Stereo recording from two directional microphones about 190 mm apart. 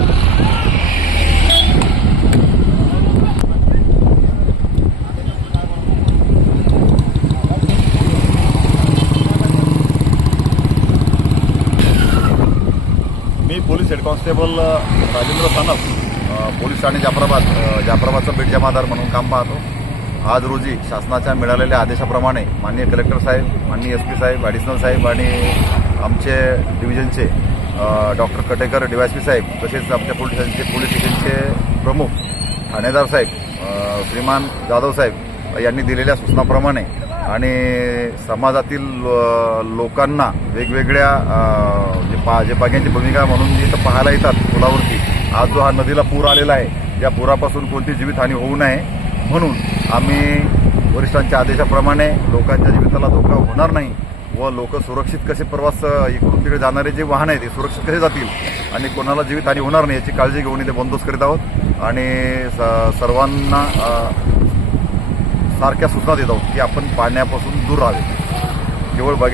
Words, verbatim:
मी police head constable Rajendra Sanap, police Thane Jafrabad जाफराबादचा bit जमादार म्हणून काम पाहतो. आज रोजी शासनाच्या मिळालेल्या आदेशाप्रमाणे माननीय कलेक्टर साहेब, माननीय एस पी साहेब, ॲडिशनल साहेब आणि आमचे डिव्हिजनचे डॉक्टर कटेकर डीवायएसपी साहेब, तसेच आमच्या पोलीस स्टेशनचे पोलीस स्टेशनचे प्रमुख ठाणेदार साहेब श्रीमान जाधव साहेब यांनी दिलेल्या सूचनाप्रमाणे आणि समाजातील लोकांना वेगवेगळ्या जे पा जे पाण्याची भूमिका म्हणून जे इथं पाहायला येतात पुलावरती, आज जो हा नदीला पूर आलेला आहे, त्या पुरापासून कोणती जीवितहानी होऊ नये म्हणून आम्ही वरिष्ठांच्या आदेशाप्रमाणे लोकांच्या जीविताला धोका होणार नाही व लोक सुरक्षित कसे प्रवास इकडून तिकडे जाणारे जे वाहन आहेत ते सुरक्षित कसे जातील आणि कोणाला जीवितहानी होणार नाही याची काळजी घेऊन इथे बंदोबस्त करीत आहोत आणि सर्वांना सारख्या सूचना देत आहोत की आपण पाण्यापासून दूर राहावे. केवळ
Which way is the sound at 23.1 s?
10° left (ahead or behind).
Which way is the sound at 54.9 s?
10° left (ahead or behind).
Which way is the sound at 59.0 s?
Centre (ahead or behind).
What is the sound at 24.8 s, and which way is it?
Speech, centre (ahead or behind).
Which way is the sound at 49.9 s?
5° left (ahead or behind).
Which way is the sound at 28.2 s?
Centre (ahead or behind).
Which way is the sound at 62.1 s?
Centre (ahead or behind).